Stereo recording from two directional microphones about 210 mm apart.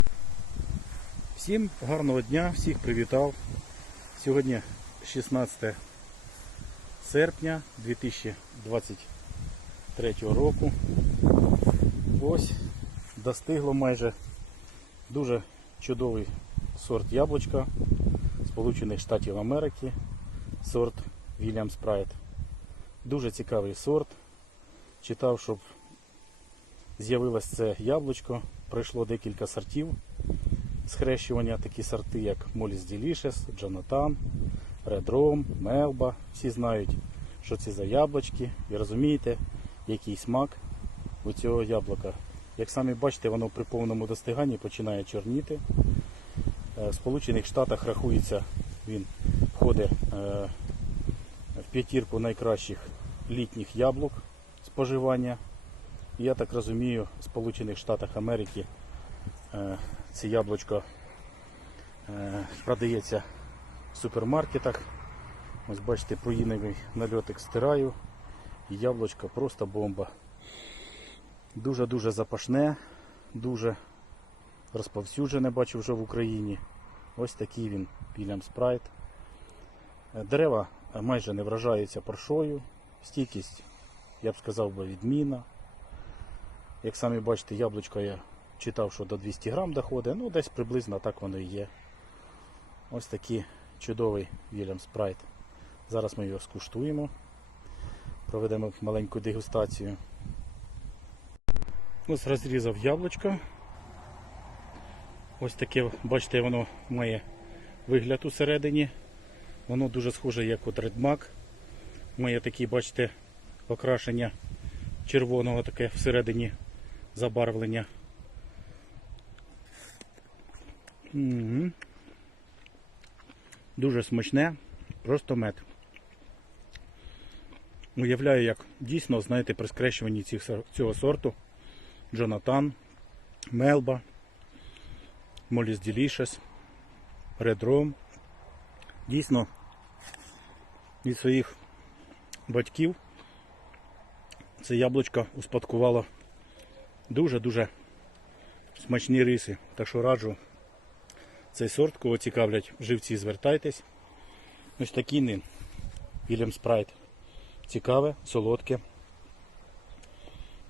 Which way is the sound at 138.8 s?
10° right (ahead or behind).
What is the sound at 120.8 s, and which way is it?
Speech, 5° right (ahead or behind).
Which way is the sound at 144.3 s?
Centre (ahead or behind).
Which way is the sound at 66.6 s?
10° right (ahead or behind).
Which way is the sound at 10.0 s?
10° right (ahead or behind).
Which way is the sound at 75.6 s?
20° right (ahead or behind).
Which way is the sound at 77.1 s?
Centre (ahead or behind).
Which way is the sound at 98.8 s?
5° right (ahead or behind).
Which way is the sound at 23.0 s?
Centre (ahead or behind).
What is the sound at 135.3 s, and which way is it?
Speech, centre (ahead or behind).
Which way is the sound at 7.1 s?
10° right (ahead or behind).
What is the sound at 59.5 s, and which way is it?
Speech, centre (ahead or behind).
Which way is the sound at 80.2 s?
Centre (ahead or behind).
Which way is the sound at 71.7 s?
Centre (ahead or behind).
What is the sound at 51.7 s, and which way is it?
Speech, 5° right (ahead or behind).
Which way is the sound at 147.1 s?
Centre (ahead or behind).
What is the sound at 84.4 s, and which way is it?
Speech, centre (ahead or behind).